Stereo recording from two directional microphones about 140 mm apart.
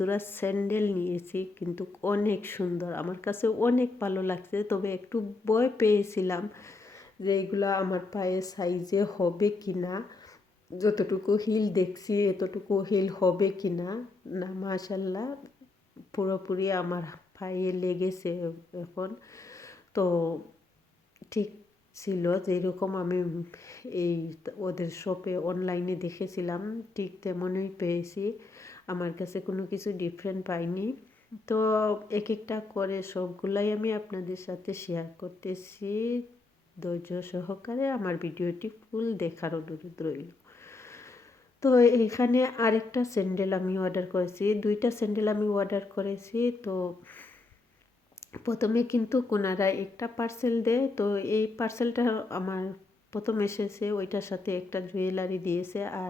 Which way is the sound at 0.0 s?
15° left (ahead or behind).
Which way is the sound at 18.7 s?
20° left (ahead or behind).